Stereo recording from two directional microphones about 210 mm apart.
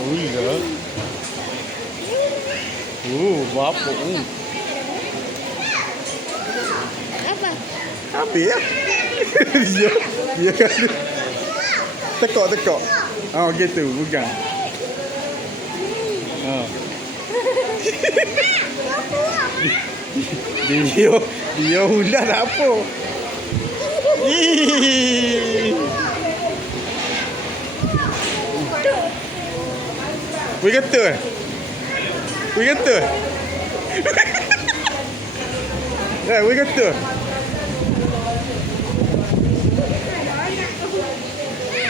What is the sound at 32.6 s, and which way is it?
Speech, 5° right (ahead or behind).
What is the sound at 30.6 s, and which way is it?
Speech, centre (ahead or behind).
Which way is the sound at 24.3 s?
5° right (ahead or behind).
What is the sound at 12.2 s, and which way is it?
Speech, 20° right (ahead or behind).